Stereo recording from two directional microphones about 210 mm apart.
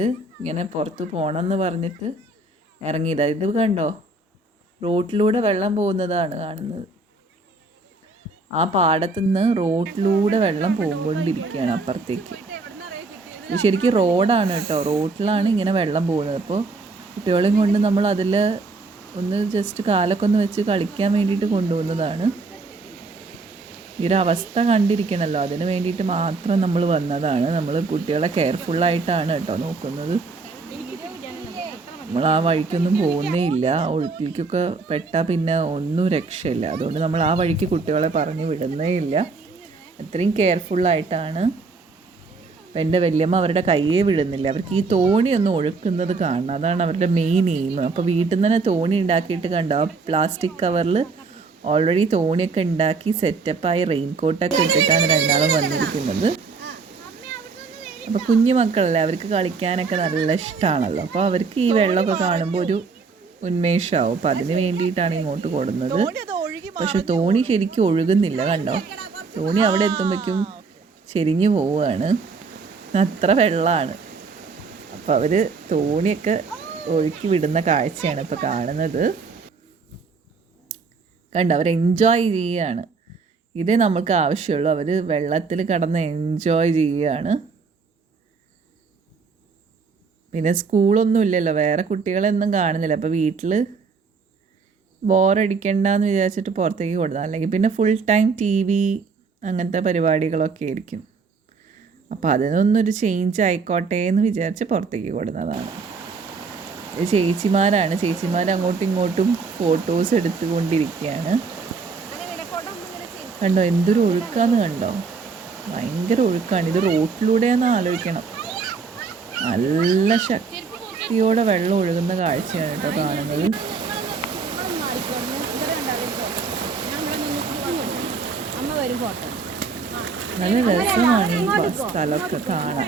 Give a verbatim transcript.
ഇങ്ങനെ പുറത്ത് പോകണമെന്ന് പറഞ്ഞിട്ട് ഇറങ്ങിയതാണ്. ഇത് കണ്ടോ, റോട്ടിലൂടെ വെള്ളം പോകുന്നതാണ് കാണുന്നത്. ആ പാടത്തുനിന്ന് റോട്ടിലൂടെ വെള്ളം പോകൊണ്ടിരിക്കുകയാണ് അപ്പുറത്തേക്ക്. ഇത് ശരിക്കും റോഡാണ് കേട്ടോ, റോട്ടിലാണ് ഇങ്ങനെ വെള്ളം പോകുന്നത്. അപ്പോൾ കുട്ടികളെയും കൊണ്ട് നമ്മൾ അതിൽ ഒന്ന് ജസ്റ്റ് കാലൊക്കെ ഒന്ന് വെച്ച് കളിക്കാൻ വേണ്ടിയിട്ട് കൊണ്ടുപോകുന്നതാണ്. ഈ ഒരു അവസ്ഥ കണ്ടിരിക്കണമല്ലോ, അതിന് വേണ്ടിയിട്ട് മാത്രം നമ്മൾ വന്നതാണ്. നമ്മൾ കുട്ടികളെ കെയർഫുള്ളായിട്ടാണ് കേട്ടോ നോക്കുന്നത്. നമ്മൾ ആ വഴിക്കൊന്നും പോകുന്നേ ഇല്ല. ഒഴുക്കിലേക്കൊക്കെ പെട്ടാൽ പിന്നെ ഒന്നും രക്ഷയില്ല. അതുകൊണ്ട് നമ്മൾ ആ വഴിക്ക് കുട്ടികളെ പറഞ്ഞ് വിടുന്നേ ഇല്ല. അത്രയും കെയർഫുള്ളായിട്ടാണ്. അപ്പം എൻ്റെ വല്യമ്മ അവരുടെ കയ്യെ വിടുന്നില്ല. അവർക്ക് ഈ തോണി ഒന്ന് ഒഴുക്കുന്നത് കാണണം, അതാണ് അവരുടെ മെയിൻ എയിം. അപ്പോൾ വീട്ടിൽ നിന്ന് തന്നെ തോണി ഉണ്ടാക്കിയിട്ട് കണ്ടോ, പ്ലാസ്റ്റിക് കവറിൽ ഓൾറെഡി തോണിയൊക്കെ ഉണ്ടാക്കി സെറ്റപ്പായി റെയിൻകോട്ടൊക്കെ ഇട്ടിട്ടാണ് രണ്ടാളും വന്നിരിക്കുന്നത്. അപ്പോൾ കുഞ്ഞു മക്കളല്ലേ, അവർക്ക് കളിക്കാനൊക്കെ നല്ല ഇഷ്ടമാണല്ലോ. അപ്പോൾ അവർക്ക് ഈ വെള്ളമൊക്കെ കാണുമ്പോൾ ഒരു ഉന്മേഷമാവും. അപ്പോൾ അതിന് വേണ്ടിയിട്ടാണ് ഇങ്ങോട്ട് കൊടുന്നത്. പക്ഷെ തോണി ശരിക്കും ഒഴുകുന്നില്ല കണ്ടോ, തോണി അവിടെ എത്തുമ്പോഴേക്കും ചെരിഞ്ഞു പോവുകയാണ്, അത്ര വെള്ളമാണ്. അപ്പോൾ അവർ തോണിയൊക്കെ ഒഴുക്കി വിടുന്ന കാഴ്ചയാണ് ഇപ്പോൾ കാണുന്നത്. കണ്ടോ, അവർ എൻജോയ് ചെയ്യുകയാണ്. ഇതേ നമുക്ക് ആവശ്യമുള്ളൂ, അവർ വെള്ളത്തിൽ കിടന്ന് എൻജോയ് ചെയ്യുകയാണ്. പിന്നെ സ്കൂളൊന്നും ഇല്ലല്ലോ, വേറെ കുട്ടികളൊന്നും കാണുന്നില്ല. അപ്പോൾ വീട്ടിൽ ബോറടിക്കണ്ടെന്ന് വിചാരിച്ചിട്ട് പുറത്തേക്ക് കൊടുത്താൽ, അല്ലെങ്കിൽ പിന്നെ ഫുൾ ടൈം ടി വി അങ്ങനത്തെ പരിപാടികളൊക്കെ ആയിരിക്കും. അപ്പോൾ അതിനൊന്നൊരു ചേഞ്ച് ആയിക്കോട്ടെ എന്ന് വിചാരിച്ച് പുറത്തേക്ക് കൊടുക്കുന്നതാണ്. ചേച്ചിമാരാണ്, ചേച്ചിമാർ അങ്ങോട്ടും ഇങ്ങോട്ടും ഫോട്ടോസ് എടുത്തുകൊണ്ടിരിക്കുകയാണ്. കണ്ടോ എന്തൊരു ഒഴുക്കാന്ന് കണ്ടോ, ഭയങ്കര ഒഴുക്കാണ്. ഇത് റോട്ടിലൂടെയാന്ന് ആലോചിക്കണം. നല്ല ശക്തിയോടെ വെള്ളം ഒഴുകുന്ന കാഴ്ചയാണ് കേട്ടോ കാണുന്നത്. നല്ല രസമാണ് ഈ സ്ഥലമൊക്കെ കാണാൻ.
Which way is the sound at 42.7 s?
30° right (ahead or behind).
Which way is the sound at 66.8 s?
30° right (ahead or behind).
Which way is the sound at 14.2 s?
25° right (ahead or behind).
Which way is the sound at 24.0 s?
30° right (ahead or behind).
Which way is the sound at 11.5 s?
25° right (ahead or behind).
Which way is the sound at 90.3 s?
35° right (ahead or behind).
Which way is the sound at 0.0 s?
30° right (ahead or behind).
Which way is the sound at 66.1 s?
15° right (ahead or behind).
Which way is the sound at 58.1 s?
30° right (ahead or behind).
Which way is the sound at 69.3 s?
30° right (ahead or behind).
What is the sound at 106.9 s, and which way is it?
Speech, 30° right (ahead or behind).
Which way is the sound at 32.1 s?
30° right (ahead or behind).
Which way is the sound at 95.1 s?
35° right (ahead or behind).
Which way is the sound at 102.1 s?
35° right (ahead or behind).